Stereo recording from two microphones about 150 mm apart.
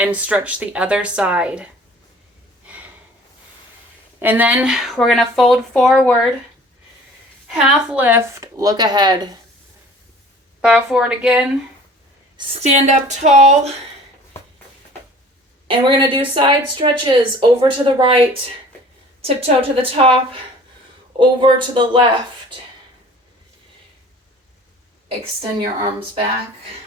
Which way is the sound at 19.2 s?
40° right (ahead or behind).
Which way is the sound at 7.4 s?
Centre (ahead or behind).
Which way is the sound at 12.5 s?
50° right (ahead or behind).